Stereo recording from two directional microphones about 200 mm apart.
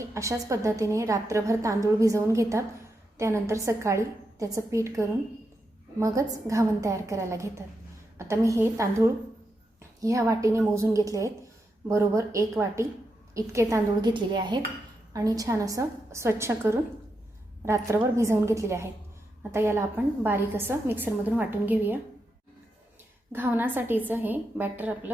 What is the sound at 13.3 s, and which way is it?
A woman's voice, 15° right (ahead or behind).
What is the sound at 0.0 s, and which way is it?
A woman's voice, 15° right (ahead or behind).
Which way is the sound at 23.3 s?
10° right (ahead or behind).